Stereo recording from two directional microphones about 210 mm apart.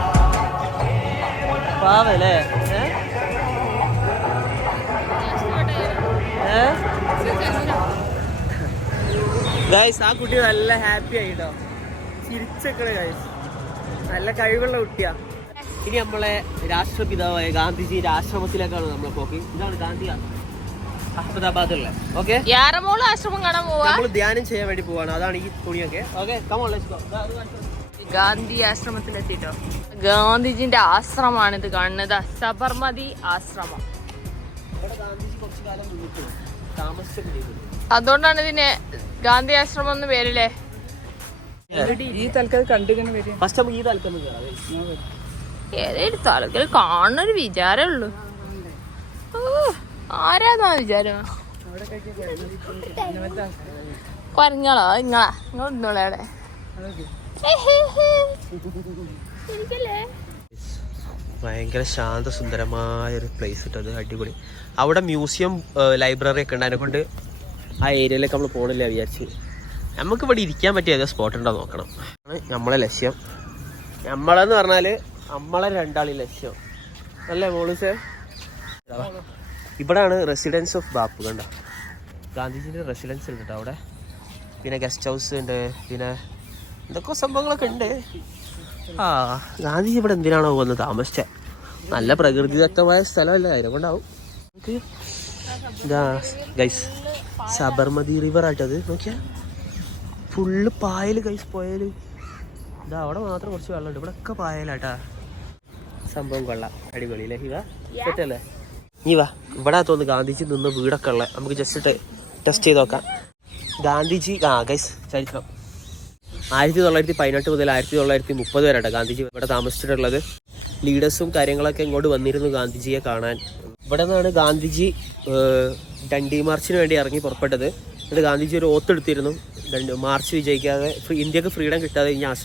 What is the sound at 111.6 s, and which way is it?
Speech, 15° left (ahead or behind).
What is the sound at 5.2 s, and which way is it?
Music, centre (ahead or behind).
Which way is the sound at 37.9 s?
5° left (ahead or behind).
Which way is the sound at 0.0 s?
Centre (ahead or behind).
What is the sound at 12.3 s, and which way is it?
Speech, 15° left (ahead or behind).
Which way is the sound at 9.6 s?
35° left (ahead or behind).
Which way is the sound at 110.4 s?
10° right (ahead or behind).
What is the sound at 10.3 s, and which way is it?
Speech, 15° left (ahead or behind).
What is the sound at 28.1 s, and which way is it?
Speech, 15° left (ahead or behind).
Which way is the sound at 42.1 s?
25° right (ahead or behind).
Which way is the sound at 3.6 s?
35° left (ahead or behind).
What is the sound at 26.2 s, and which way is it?
Speech, 15° left (ahead or behind).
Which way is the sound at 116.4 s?
Centre (ahead or behind).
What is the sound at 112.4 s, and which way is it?
Speech, 40° left (ahead or behind).